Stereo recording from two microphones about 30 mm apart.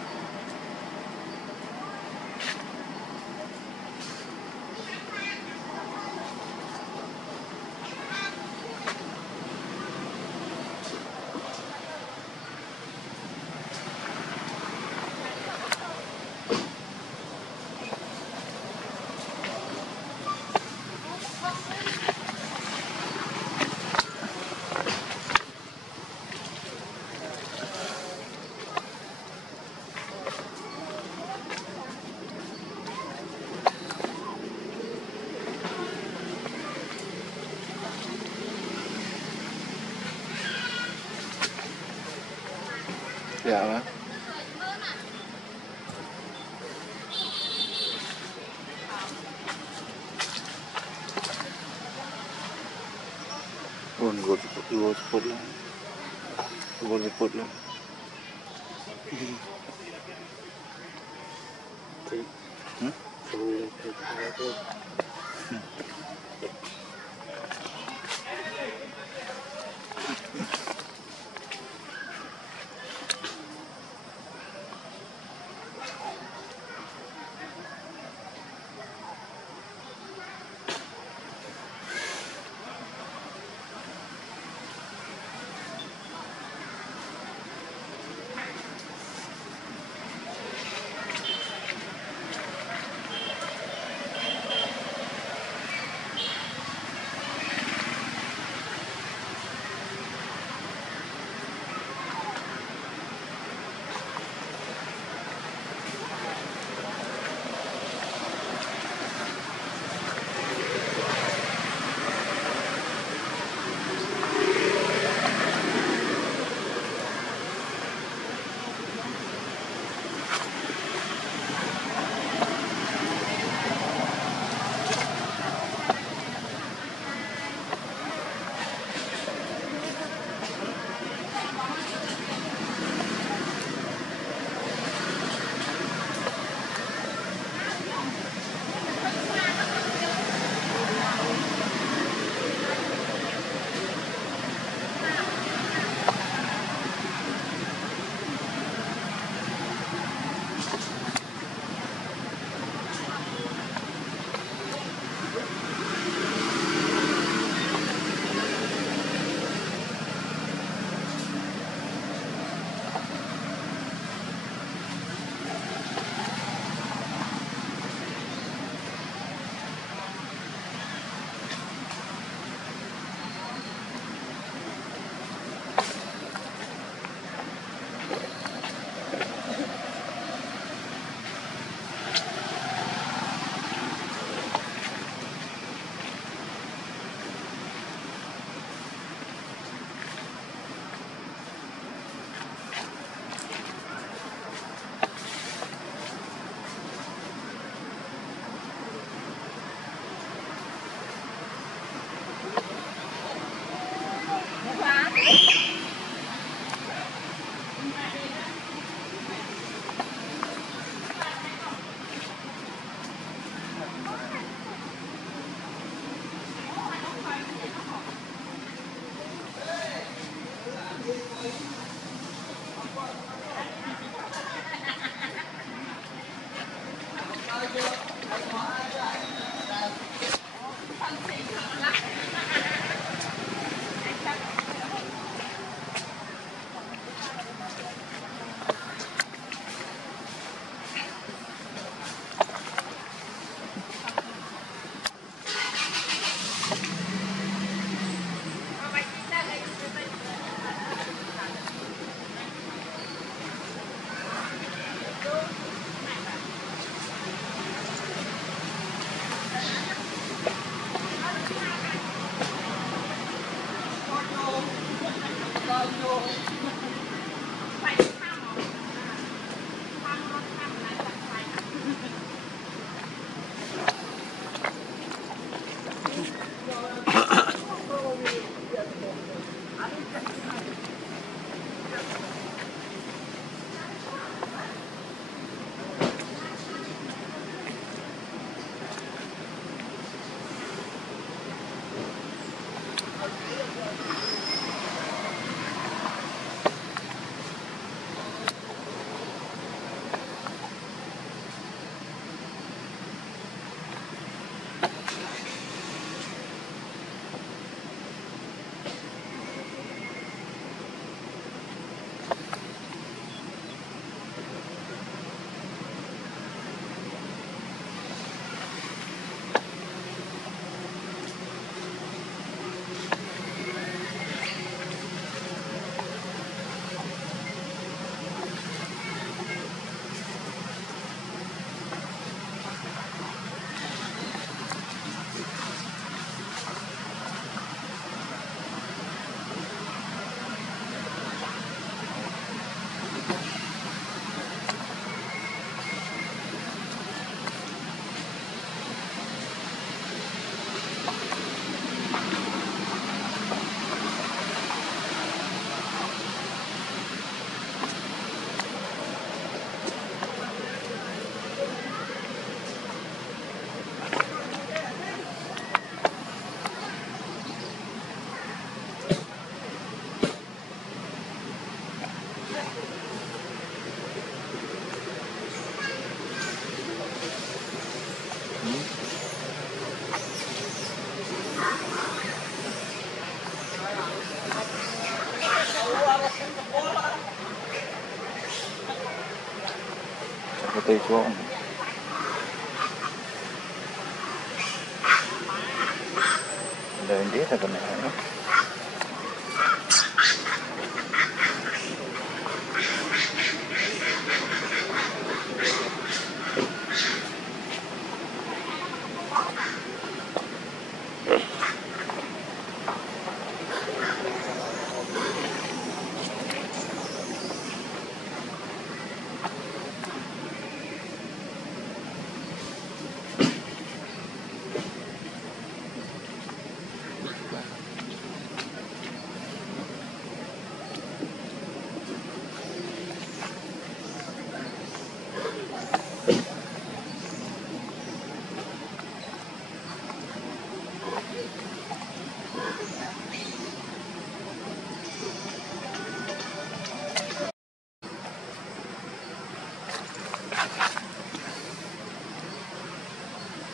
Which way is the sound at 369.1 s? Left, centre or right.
Left.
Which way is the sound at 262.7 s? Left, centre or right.
Centre.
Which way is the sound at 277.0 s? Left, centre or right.
Left.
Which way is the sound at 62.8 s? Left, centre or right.
Centre.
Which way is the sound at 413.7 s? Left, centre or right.
Centre.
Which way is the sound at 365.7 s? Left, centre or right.
Centre.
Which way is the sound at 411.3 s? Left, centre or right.
Right.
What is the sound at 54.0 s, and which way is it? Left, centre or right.
Speech, centre.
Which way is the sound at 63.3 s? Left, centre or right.
Right.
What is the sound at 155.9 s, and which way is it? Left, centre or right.
Vehicle, centre.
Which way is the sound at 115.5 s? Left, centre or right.
Centre.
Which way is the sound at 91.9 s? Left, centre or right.
Centre.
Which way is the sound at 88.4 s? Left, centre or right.
Centre.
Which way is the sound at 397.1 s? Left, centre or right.
Centre.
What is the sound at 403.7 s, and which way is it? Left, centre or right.
Duck, centre.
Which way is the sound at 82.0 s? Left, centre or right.
Centre.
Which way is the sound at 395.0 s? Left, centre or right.
Centre.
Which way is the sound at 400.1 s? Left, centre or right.
Centre.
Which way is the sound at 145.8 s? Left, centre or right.
Centre.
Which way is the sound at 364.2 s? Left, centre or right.
Centre.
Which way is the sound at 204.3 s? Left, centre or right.
Centre.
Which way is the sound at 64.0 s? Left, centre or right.
Centre.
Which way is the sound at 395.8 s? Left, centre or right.
Centre.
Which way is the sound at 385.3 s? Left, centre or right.
Centre.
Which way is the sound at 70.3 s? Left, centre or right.
Right.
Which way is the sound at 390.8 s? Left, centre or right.
Centre.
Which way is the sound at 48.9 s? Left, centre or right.
Centre.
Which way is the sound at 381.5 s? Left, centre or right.
Centre.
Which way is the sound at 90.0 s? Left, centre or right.
Centre.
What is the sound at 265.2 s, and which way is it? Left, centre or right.
Vehicle, centre.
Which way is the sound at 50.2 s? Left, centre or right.
Centre.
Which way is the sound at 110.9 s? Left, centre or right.
Centre.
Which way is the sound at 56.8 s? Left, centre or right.
Centre.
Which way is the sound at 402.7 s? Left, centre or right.
Centre.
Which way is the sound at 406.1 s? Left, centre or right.
Centre.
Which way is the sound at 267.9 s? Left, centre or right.
Centre.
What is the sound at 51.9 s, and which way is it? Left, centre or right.
Vehicle, centre.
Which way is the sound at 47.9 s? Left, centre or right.
Centre.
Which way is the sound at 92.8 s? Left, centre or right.
Centre.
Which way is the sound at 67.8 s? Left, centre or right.
Centre.